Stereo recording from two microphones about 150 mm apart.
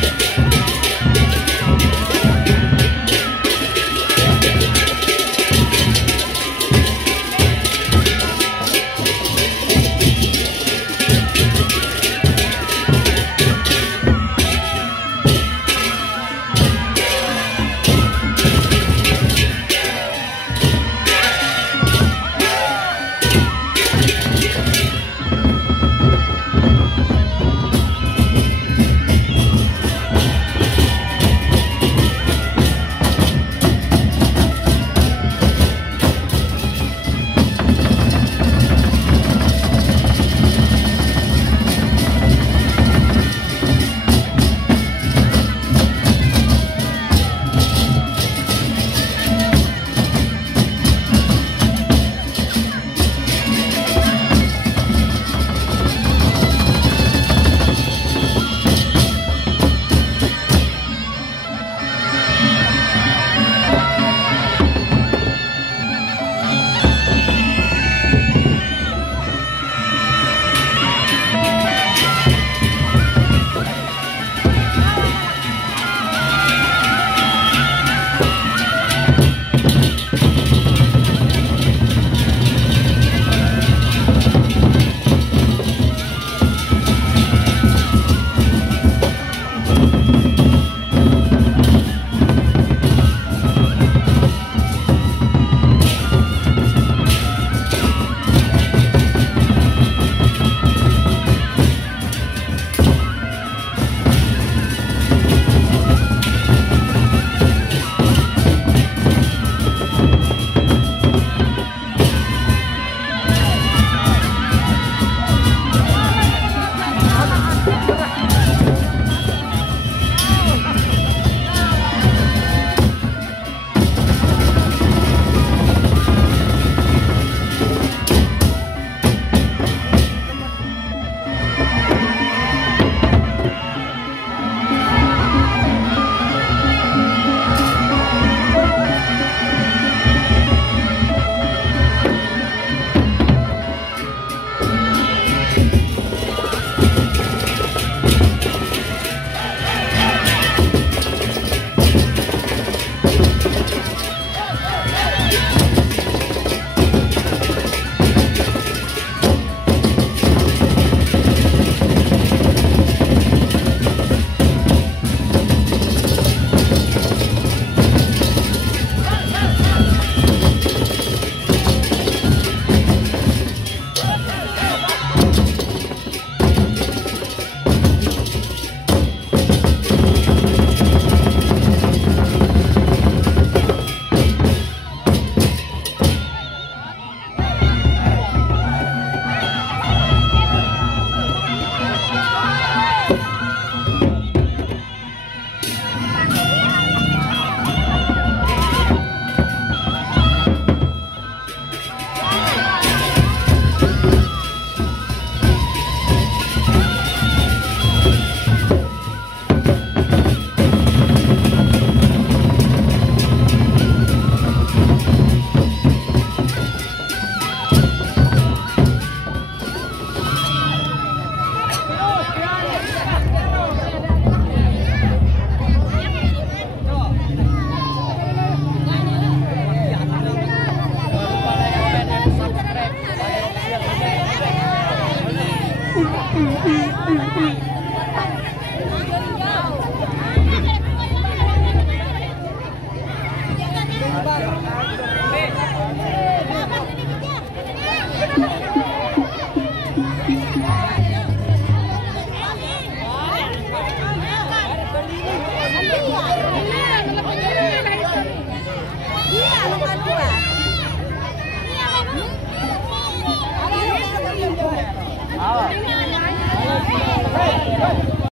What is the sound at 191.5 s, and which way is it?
Music, 10° left (ahead or behind).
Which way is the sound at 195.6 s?
90° left.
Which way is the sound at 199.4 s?
10° left (ahead or behind).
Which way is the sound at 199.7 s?
30° left (ahead or behind).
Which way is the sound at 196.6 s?
50° left (ahead or behind).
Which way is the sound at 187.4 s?
90° left.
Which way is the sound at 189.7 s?
10° left (ahead or behind).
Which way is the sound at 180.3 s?
Centre (ahead or behind).